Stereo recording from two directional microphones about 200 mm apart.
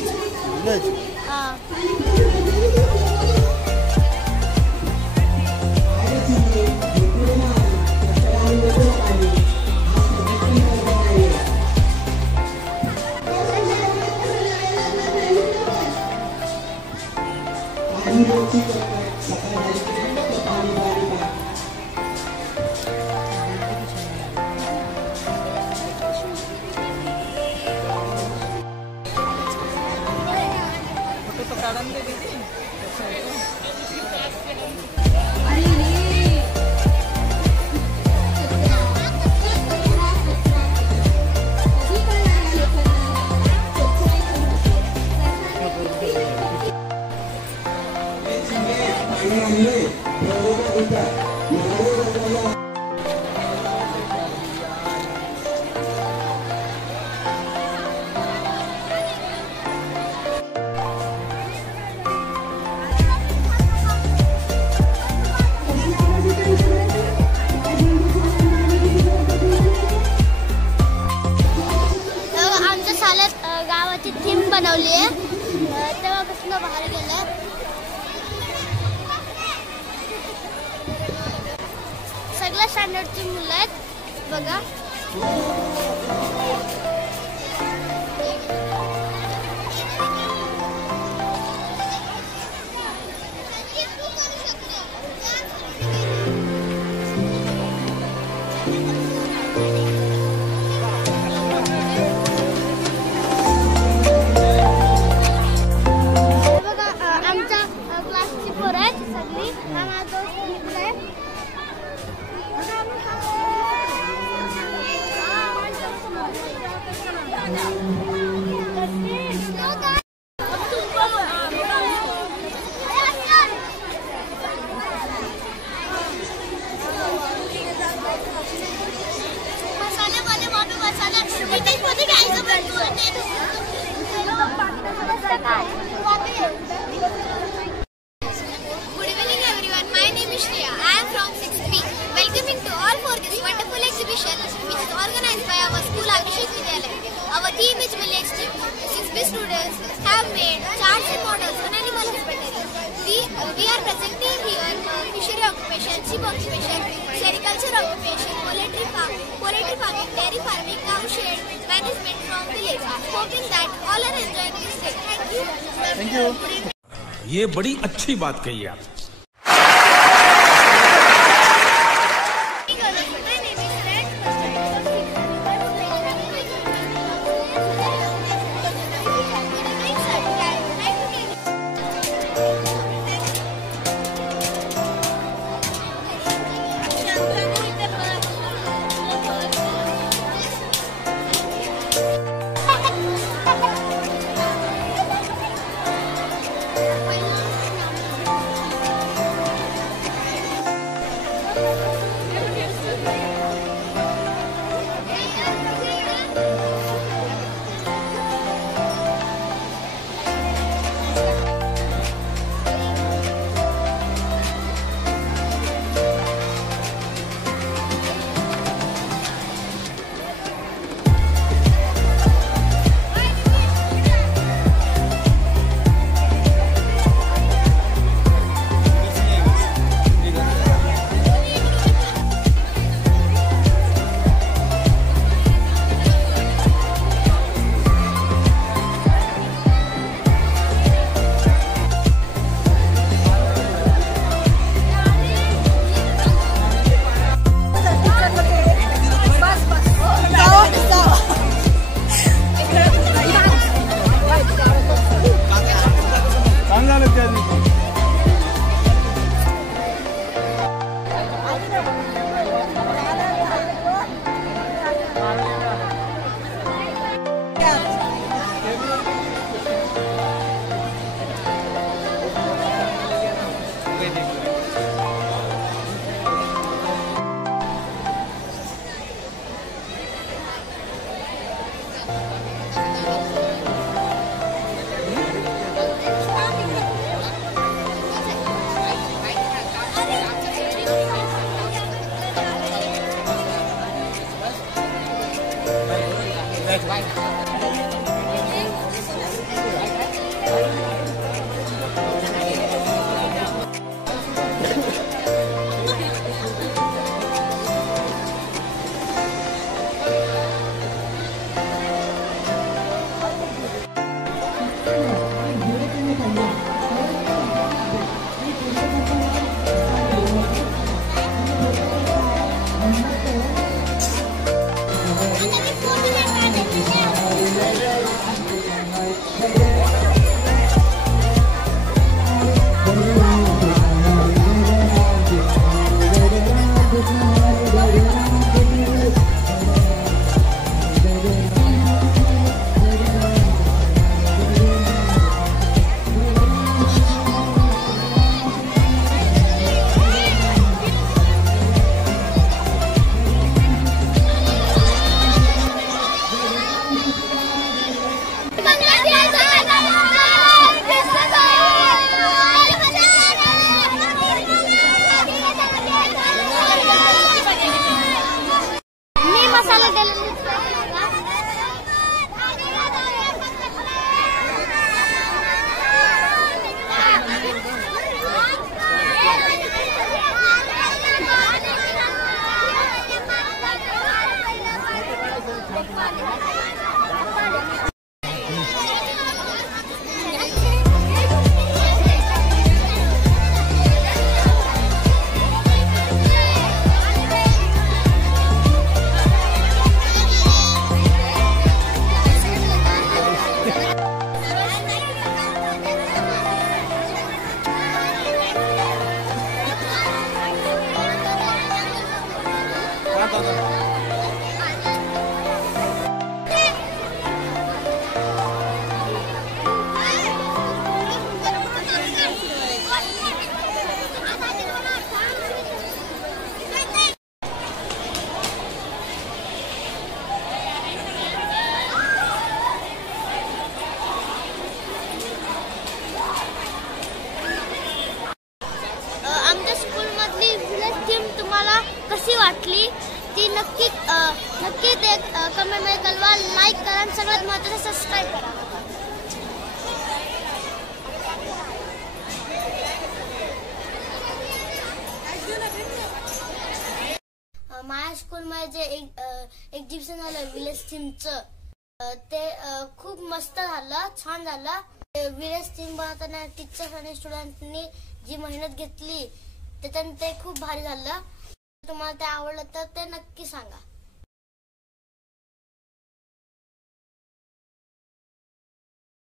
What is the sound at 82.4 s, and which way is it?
Speech, 10° right (ahead or behind).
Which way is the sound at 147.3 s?
Centre (ahead or behind).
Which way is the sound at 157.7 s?
10° left (ahead or behind).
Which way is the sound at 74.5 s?
15° right (ahead or behind).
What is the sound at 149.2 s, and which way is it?
Children playing, 5° left (ahead or behind).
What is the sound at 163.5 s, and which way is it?
A child's voice, 5° left (ahead or behind).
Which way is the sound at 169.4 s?
Centre (ahead or behind).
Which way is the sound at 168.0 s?
Centre (ahead or behind).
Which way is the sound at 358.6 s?
5° right (ahead or behind).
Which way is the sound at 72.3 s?
15° right (ahead or behind).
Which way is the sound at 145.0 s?
5° left (ahead or behind).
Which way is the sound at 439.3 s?
10° right (ahead or behind).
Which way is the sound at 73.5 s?
5° right (ahead or behind).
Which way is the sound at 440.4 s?
10° right (ahead or behind).